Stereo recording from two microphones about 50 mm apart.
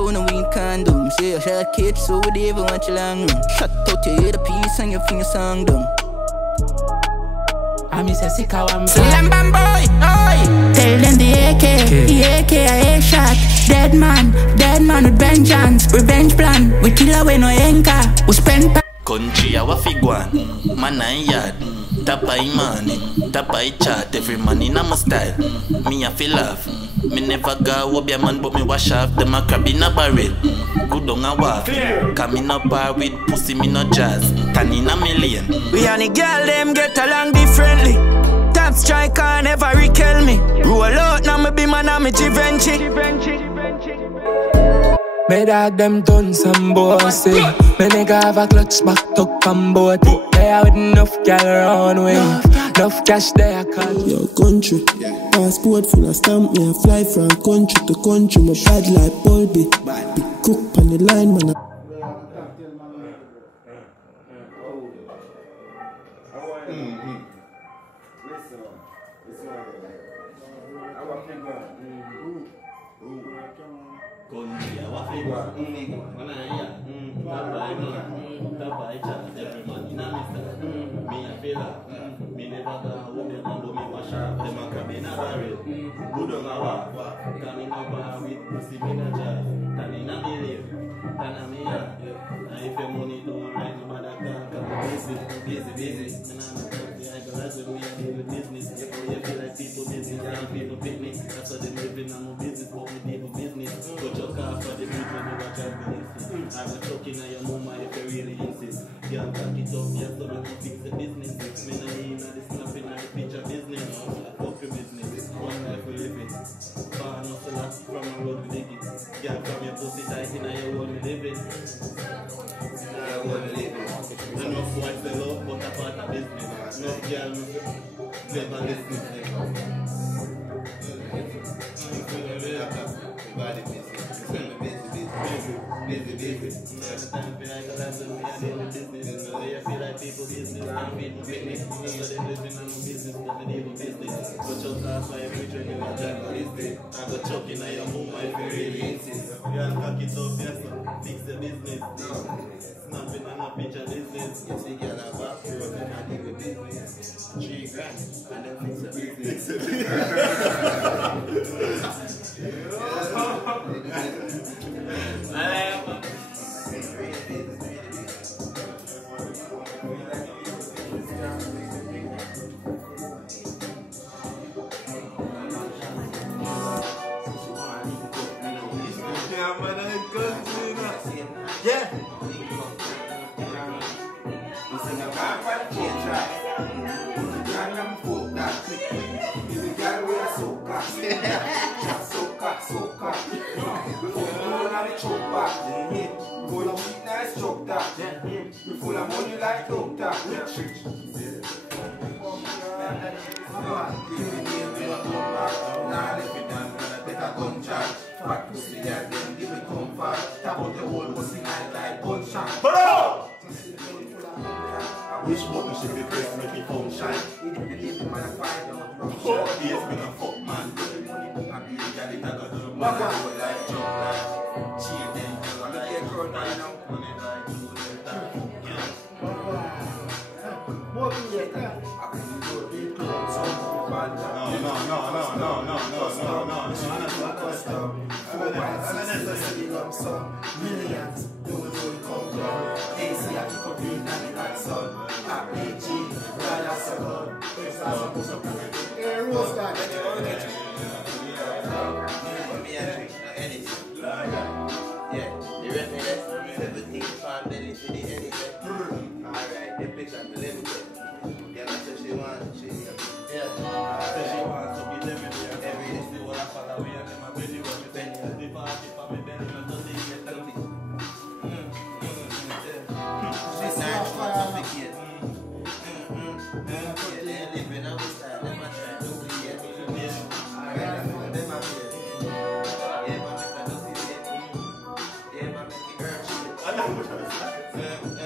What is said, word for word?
no in condom. Say I shall catch so they even want you long run. Shut out your head a piece and you finger song down. I miss a sick of one Slam bam boy, oi! Tell them the A K, okay. The A K a A shot. Dead man, dead man with vengeance. Revenge plan, we kill away no anchor. We spend pa country our figuan, man nine yard. Tapai money, tapai chat. Every man in my style. Me a feel laugh. Me never go up your man but me wash off. Them a crab in a barrel. Good on a walk. Come in a bar with pussy me no jazz. Tan in a million. We and the girl them get along differently. Top striker never recall me. Roll out now me be man and me Givenchy. Me dog them done some bossy. Me nigga have a clutch back up and boat. There with enough gal around way. Enough cash there call. Yo country, passport full of stamp. Me a fly from country to country. Me bad like Bulby. Big crook on the line man. I was talking to your mama if you really insist. Yeah, I'm back it up, yeah, so we can fix the business. Me not in the snapping and the picture business. Fuck your business, one life we live it. Far enough to last from a road we dig it. Yeah, from your pussy tight in your world we live it. Your world we live it. Enough boys sell up, but a part of business. Enough girl never listening. Body business, busy, busy, busy, busy. Time feel like a lot of me are doing business. So you feel like people business and people picnic. So they living on business, but they do business. Go choke off my future, you got time for this day. I go choking on your mama if you really insist. You have cock it up, yes sir. Fix the business. Snapping on a picture business. You see girl a back road and I deal with business. Three grand and then fix the business. Fix the business. Yeah. We full of money like doctor. Now let me dance and I better gun charge. Fat pussy girl then give me comfort. Tap out the whole pussy night like gunshot. Hello! Which button should be pressed make it function? Four days make a fuck man. I be a girl in a gun to man. I go like jump like cheat them. I make a girl now. No, no, no, no, no, no, no, no, no. Millions, do we do it come down? A C I keep up in and that son. A G, Rada Sagon. It's not supposed to be. Hey, Rose, guy. Let you go, let you. Me and drink, not anything. Yeah, you ready? seventeen pound belly to the anything. Alright, the picture be limited. Yeah, that's what she wants. She, yeah, so she wants to be limited. Every day, see what I follow. We are them a belly what we penny. The party for me belly, not to leave it thirty. She's not sophisticated. Yeah, they're living on the style. Them a try to be here. Alright, them a here. Yeah, but make a dusty shit. Yeah, but make it hurt shit.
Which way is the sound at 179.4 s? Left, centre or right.
Left.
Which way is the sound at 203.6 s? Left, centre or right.
Centre.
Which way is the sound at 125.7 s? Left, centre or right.
Centre.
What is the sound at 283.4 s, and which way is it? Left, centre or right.
Music, centre.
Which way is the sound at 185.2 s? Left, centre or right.
Centre.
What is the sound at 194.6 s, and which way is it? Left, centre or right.
Music, centre.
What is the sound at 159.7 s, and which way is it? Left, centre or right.
Chuckle, centre.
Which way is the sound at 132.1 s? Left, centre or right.
Centre.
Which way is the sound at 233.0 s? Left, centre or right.
Centre.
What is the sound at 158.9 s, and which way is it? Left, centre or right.
Music, centre.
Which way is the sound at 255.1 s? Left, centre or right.
Centre.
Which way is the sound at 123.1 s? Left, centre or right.
Centre.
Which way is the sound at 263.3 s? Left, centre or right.
Centre.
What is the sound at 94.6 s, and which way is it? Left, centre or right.
Music, left.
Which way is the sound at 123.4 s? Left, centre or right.
Centre.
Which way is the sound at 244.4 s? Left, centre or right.
Centre.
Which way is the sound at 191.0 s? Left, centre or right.
Left.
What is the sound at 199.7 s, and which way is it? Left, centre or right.
Music, centre.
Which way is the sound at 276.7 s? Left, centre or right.
Centre.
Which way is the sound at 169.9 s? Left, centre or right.
Centre.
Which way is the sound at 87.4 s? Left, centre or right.
Centre.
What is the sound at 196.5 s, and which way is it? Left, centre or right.
Music, centre.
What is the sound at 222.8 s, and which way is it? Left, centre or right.
Music, centre.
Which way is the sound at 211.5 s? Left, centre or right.
Centre.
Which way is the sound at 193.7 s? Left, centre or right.
Right.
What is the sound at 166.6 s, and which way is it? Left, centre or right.
Music, centre.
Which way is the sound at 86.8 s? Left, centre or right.
Centre.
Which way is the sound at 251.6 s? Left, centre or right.
Centre.